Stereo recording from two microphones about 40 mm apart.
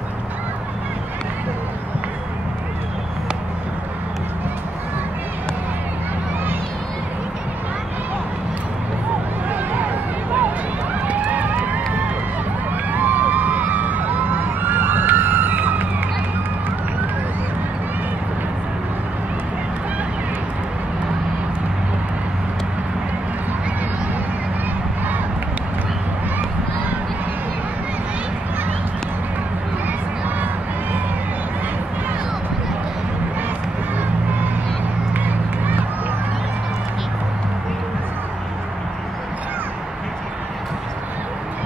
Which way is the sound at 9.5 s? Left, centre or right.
Right.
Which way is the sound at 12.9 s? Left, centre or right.
Right.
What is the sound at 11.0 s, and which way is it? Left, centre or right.
Run, right.